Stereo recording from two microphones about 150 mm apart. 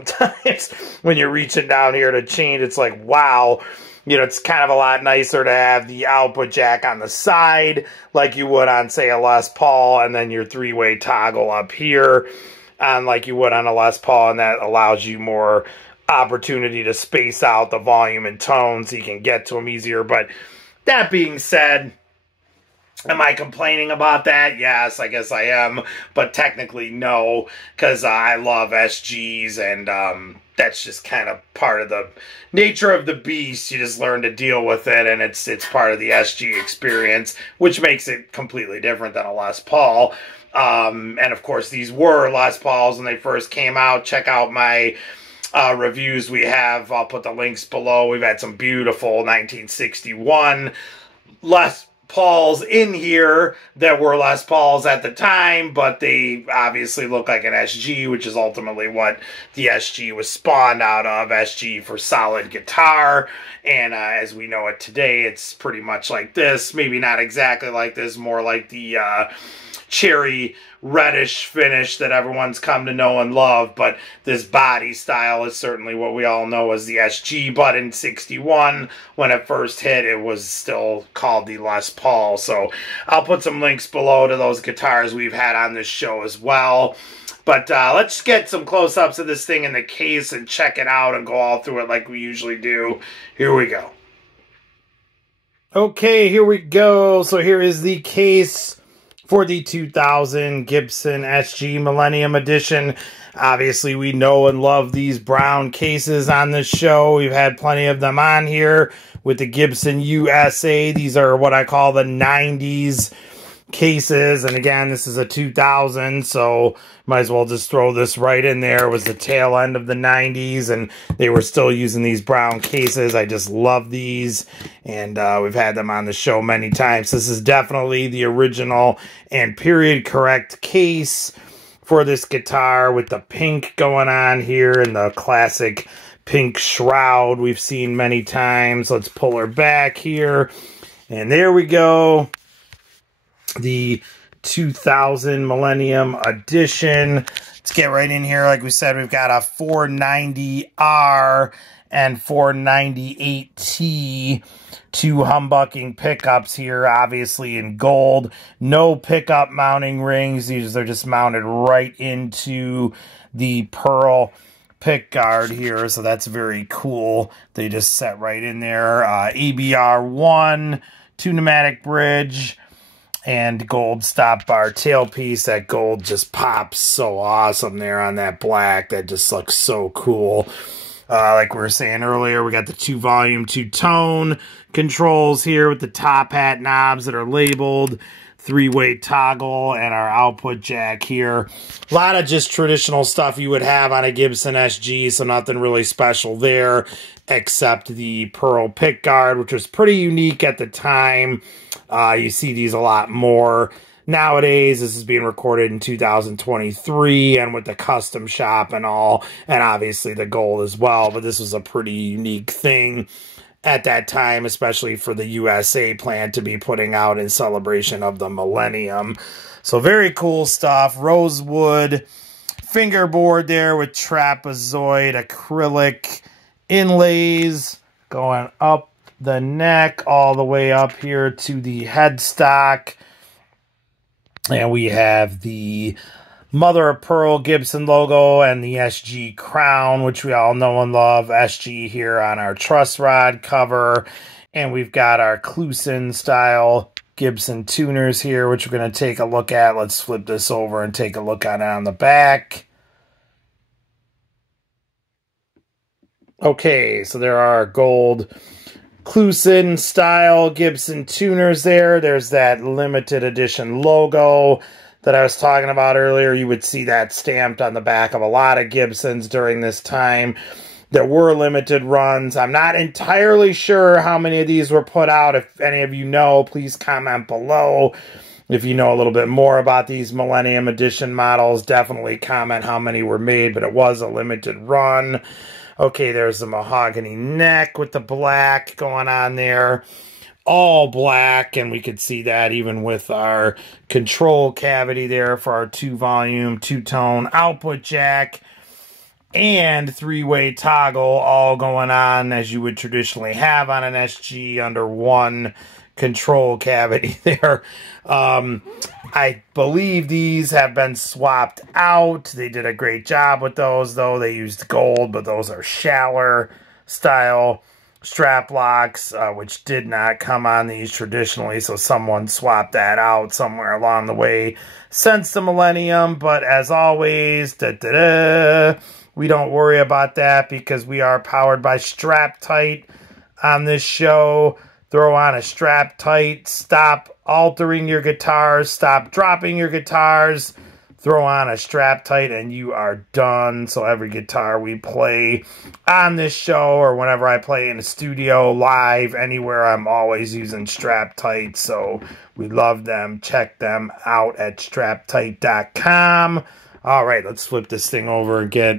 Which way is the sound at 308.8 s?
15° right (ahead or behind).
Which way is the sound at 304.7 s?
25° right (ahead or behind).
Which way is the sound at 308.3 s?
30° right (ahead or behind).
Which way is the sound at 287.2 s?
15° right (ahead or behind).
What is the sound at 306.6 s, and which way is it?
Speech, 20° right (ahead or behind).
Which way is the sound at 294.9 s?
35° right (ahead or behind).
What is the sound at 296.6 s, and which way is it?
Speech, 15° right (ahead or behind).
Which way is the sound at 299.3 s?
35° right (ahead or behind).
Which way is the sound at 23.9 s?
10° left (ahead or behind).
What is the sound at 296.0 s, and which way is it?
Speech, 30° right (ahead or behind).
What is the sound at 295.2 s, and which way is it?
Speech, 15° right (ahead or behind).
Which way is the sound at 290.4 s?
70° right (ahead or behind).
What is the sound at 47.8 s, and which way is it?
Speech, centre (ahead or behind).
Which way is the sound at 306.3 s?
35° right (ahead or behind).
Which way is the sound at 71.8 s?
Centre (ahead or behind).